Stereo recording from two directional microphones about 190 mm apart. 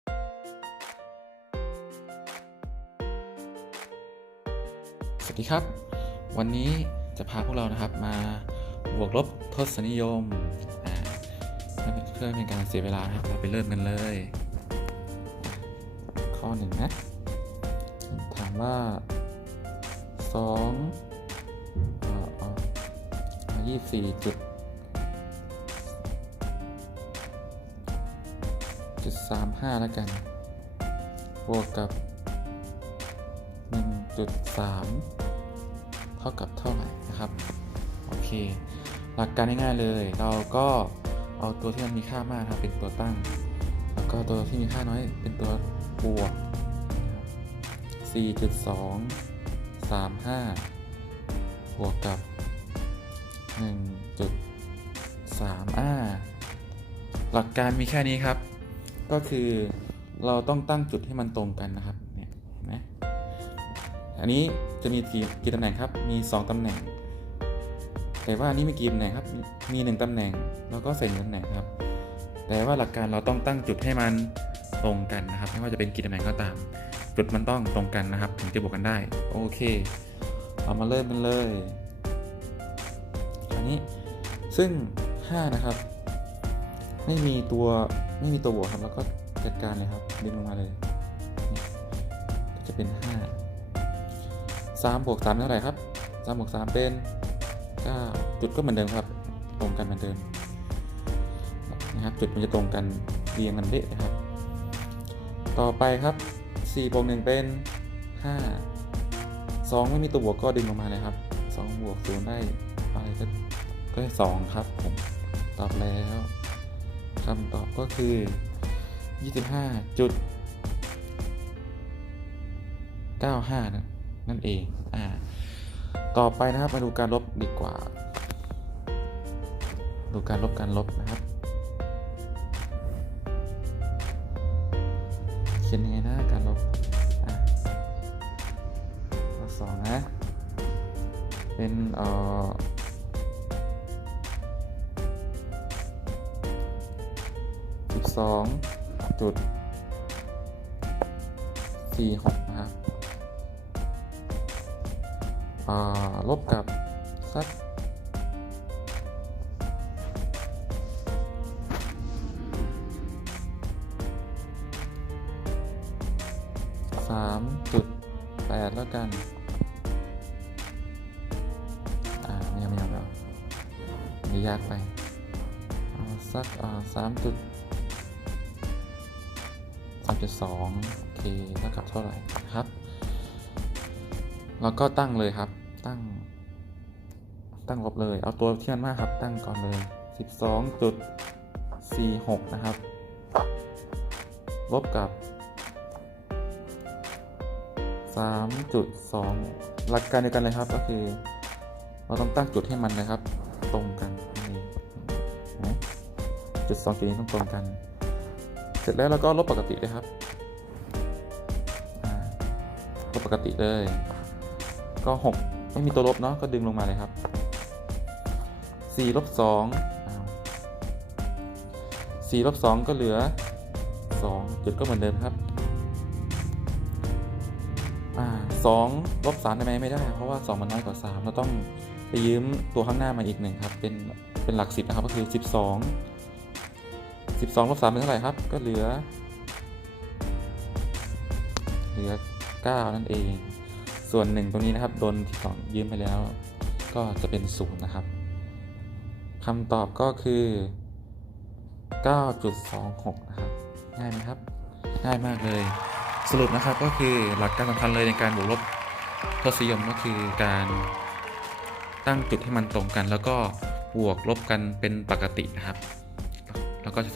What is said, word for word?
สวัสดีครับวันนี้จะพาพวกเรานะครับมาบวกลบทศนิยมเพื่อเป็นการเสียเวลาครับเราไปเริ่มกันเลยข้อหนึ่งนะถามว่าสองยี่สิบสี่จุดจุดสามห้าแล้วกันบวกกับหนึ่งจุดสามเท่ากับเท่าไหร่นะครับโอเคหลักการง่ายๆเลยเราก็เอาตัวที่มันมีค่ามากครับเป็นตัวตั้งแล้วก็ตัวที่มีค่าน้อยเป็นตัวบวก สี่จุดสองสามห้า บวกกับ หนึ่งจุดสาม อ่าหลักการมีแค่นี้ครับก็คือเราต้องตั้งจุดให้มันตรงกันนะครับเนี่ยเห็นไหมอันนี้จะมีกี่กี่ตำแหน่งครับมีสองตำแหน่งแต่ว่าอันนี้มีกี่ตำแหน่งครับมีหนึ่งตำแหน่งแล้วก็ใส่หนึ่งตำแหน่งครับแต่ว่าหลักการเราต้องตั้งจุดให้มันตรงกันนะครับไม่ว่าจะเป็นกี่ตำแหน่งก็ตามจุดมันต้องตรงกันนะครับถึงจะบวกกันได้โอเคเรามาเริ่มกันเลยอันนี้ซึ่งห้านะครับไม่มีตัวไม่มีตัวบวกครับแล้วก็จัดการเลยครับดึงลงมาเลยก็จะเป็นห้า สามบวกสามเท่าไหร่ครับสามบวกสามเป็นเก้าจุดก็เหมือนเดิมครับตรงกันเหมือนเดิมนะครับจุดมันจะตรงกันเรียงกันเด๊ะนะครับต่อไปครับสี่บวกหนึ่งเป็นห้า สองไม่มีตัวบวกก็ดึงออกมาเลยครับสองบวกศูนย์ได้อะไรก็ก็ได้สองครับผมตอบแล้วคำตอบก็คือ ยี่สิบห้าจุดเก้าห้า นะนั่นเองอ่าต่อไปนะครับมาดูการลบดีกว่าดูการลบการลบนะครับเขียนยังไงนะการลบอ่ะข้อสองนะเป็นเอ่อสิบสองจุดสี่หกนะครับลบกับสักสามจุดแปดแล้วกันอ่าไม่ยอมไม่ยอมแล้วนี่ยากไปเอาสักอ่าสามจุดสามจุดสองโอเคเท่ากับเท่าไหร่ครับแล้วก็ตั้งเลยครับตั้งตั้งลบเลยเอาตัวที่มันมากครับตั้งก่อนเลย สิบสองจุดสี่หก นะครับลบกับ สามจุดสอง หลักการเดียวกันเลยครับก็คือเราต้องตั้งจุดให้มันนะครับตรงกันนี่จุดสองจุดนี้ต้องตรงกันเสร็จแล้วเราก็ลบปกติเลยครับลบปกติเลยก็หกไม่มีตัวลบเนาะก็ดึงลงมาเลยครับสี่ลบสองสี่ลบสองก็เหลือสองจุดก็เหมือนเดิมครับอ่าสองลบสามได้ไหมไม่ได้เพราะว่าสองมันน้อยกว่าสามเราต้องไปยืมตัวข้างหน้ามาอีกหนึ่งครับเป็นเป็นหลักสิบนะครับก็คือสิบสอง สิบสองลบสามเป็นเท่าไหร่ครับก็เหลือเหลือเก้านั่นเองส่วนหนึ่งตรงนี้นะครับโดนที่สองยืมไปแล้วก็จะเป็นศูนย์นะครับคำตอบก็คือ เก้าจุดสองหก นะครับง่ายไหมครับง่ายมากเลยสรุปนะครับก็คือหลักการสำคัญเลยในการบวกลบทศนิยมก็คือการตั้งจุดให้มันตรงกันแล้วก็บวกลบกันเป็นปกตินะครับแล้วก็จะ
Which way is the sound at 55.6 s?
10° left (ahead or behind).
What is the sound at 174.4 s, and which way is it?
Speech, 10° left (ahead or behind).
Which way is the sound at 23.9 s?
20° left (ahead or behind).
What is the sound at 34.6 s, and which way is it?
Speech, 15° left (ahead or behind).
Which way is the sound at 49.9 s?
15° left (ahead or behind).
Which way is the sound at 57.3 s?
5° left (ahead or behind).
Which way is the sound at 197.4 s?
10° left (ahead or behind).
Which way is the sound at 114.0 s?
10° left (ahead or behind).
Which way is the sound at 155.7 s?
15° left (ahead or behind).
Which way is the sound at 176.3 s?
10° left (ahead or behind).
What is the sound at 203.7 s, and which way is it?
Music, 10° left (ahead or behind).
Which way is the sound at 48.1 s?
15° left (ahead or behind).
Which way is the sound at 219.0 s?
10° left (ahead or behind).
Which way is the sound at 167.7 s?
10° left (ahead or behind).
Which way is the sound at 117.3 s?
15° left (ahead or behind).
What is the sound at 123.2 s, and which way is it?
Speech, 5° left (ahead or behind).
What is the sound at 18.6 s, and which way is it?
Music, 15° left (ahead or behind).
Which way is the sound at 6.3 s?
5° left (ahead or behind).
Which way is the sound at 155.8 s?
15° left (ahead or behind).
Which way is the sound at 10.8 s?
Centre (ahead or behind).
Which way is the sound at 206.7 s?
15° left (ahead or behind).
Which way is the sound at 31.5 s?
15° left (ahead or behind).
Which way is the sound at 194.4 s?
10° left (ahead or behind).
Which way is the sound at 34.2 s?
20° left (ahead or behind).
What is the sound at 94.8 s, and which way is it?
Speech, 15° left (ahead or behind).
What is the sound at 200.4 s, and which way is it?
Speech, 15° left (ahead or behind).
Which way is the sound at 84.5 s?
20° left (ahead or behind).